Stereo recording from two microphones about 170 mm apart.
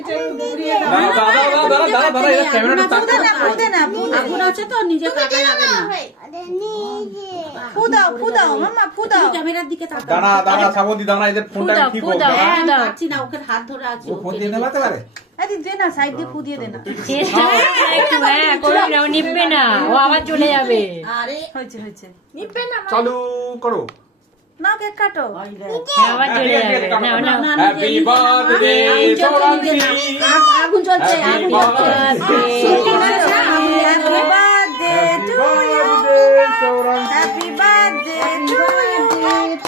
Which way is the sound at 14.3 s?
40° left (ahead or behind).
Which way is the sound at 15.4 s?
60° left (ahead or behind).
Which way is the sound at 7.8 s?
50° left (ahead or behind).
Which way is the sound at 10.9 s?
30° left (ahead or behind).